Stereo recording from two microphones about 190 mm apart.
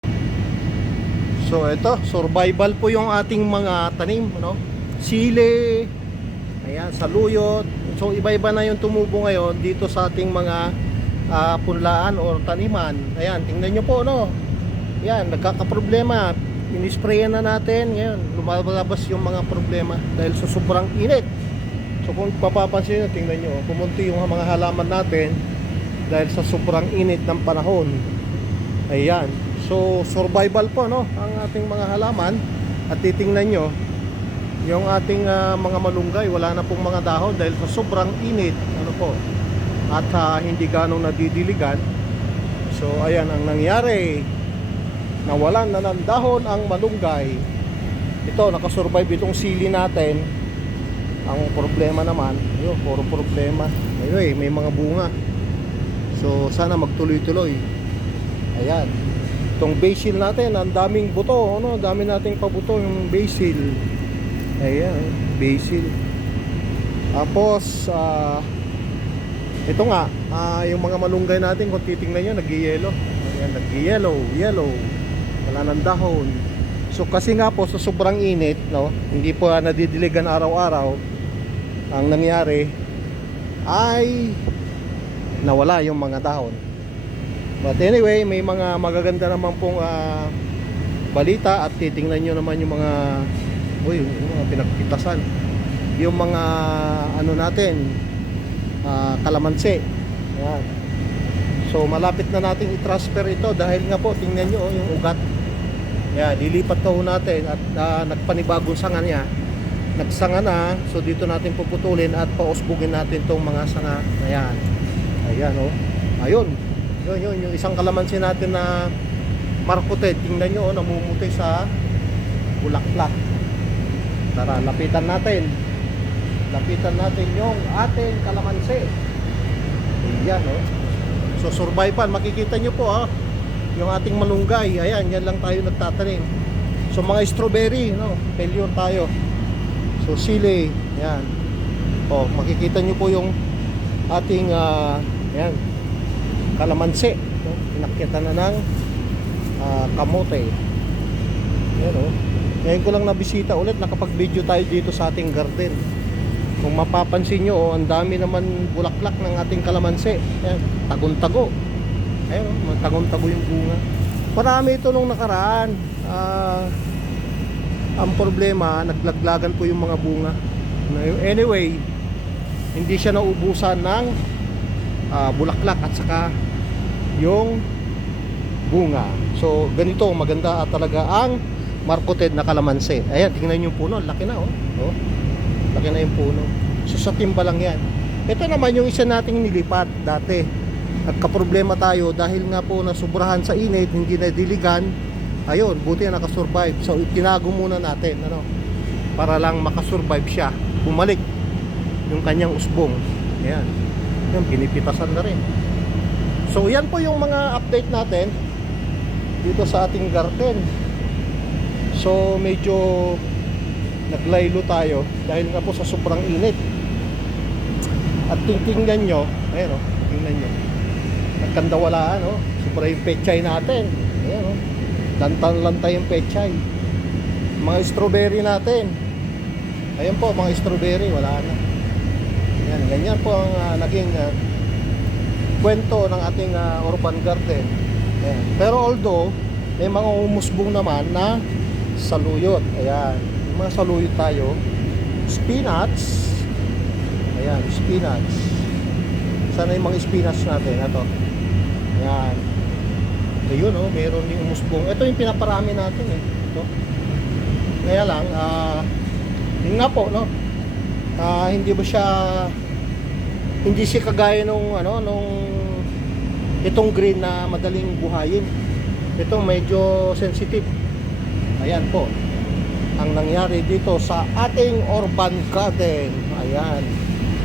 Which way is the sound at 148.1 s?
10° right (ahead or behind).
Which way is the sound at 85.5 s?
35° right (ahead or behind).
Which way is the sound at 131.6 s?
Centre (ahead or behind).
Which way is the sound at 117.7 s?
Centre (ahead or behind).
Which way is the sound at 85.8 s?
15° right (ahead or behind).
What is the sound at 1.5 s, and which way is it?
Speech, centre (ahead or behind).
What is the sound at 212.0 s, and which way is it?
Speech, 5° right (ahead or behind).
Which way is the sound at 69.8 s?
15° right (ahead or behind).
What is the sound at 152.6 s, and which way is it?
Speech, 15° right (ahead or behind).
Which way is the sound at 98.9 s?
25° right (ahead or behind).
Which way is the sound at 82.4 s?
10° right (ahead or behind).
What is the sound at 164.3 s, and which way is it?
Speech, 15° right (ahead or behind).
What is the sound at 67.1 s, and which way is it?
Speech, 20° right (ahead or behind).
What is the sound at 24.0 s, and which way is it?
Speech, centre (ahead or behind).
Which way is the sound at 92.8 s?
5° right (ahead or behind).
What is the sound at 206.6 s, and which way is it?
Speech, 10° right (ahead or behind).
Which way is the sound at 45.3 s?
10° right (ahead or behind).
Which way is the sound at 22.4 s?
5° right (ahead or behind).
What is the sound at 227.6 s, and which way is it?
Speech, 15° right (ahead or behind).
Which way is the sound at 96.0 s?
5° right (ahead or behind).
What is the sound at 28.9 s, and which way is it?
Speech, 10° right (ahead or behind).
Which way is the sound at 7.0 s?
10° right (ahead or behind).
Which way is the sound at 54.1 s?
10° right (ahead or behind).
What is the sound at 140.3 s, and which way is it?
Speech, centre (ahead or behind).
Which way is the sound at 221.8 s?
Centre (ahead or behind).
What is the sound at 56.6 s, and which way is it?
Speech, 20° right (ahead or behind).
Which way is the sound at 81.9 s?
25° right (ahead or behind).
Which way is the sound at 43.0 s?
Centre (ahead or behind).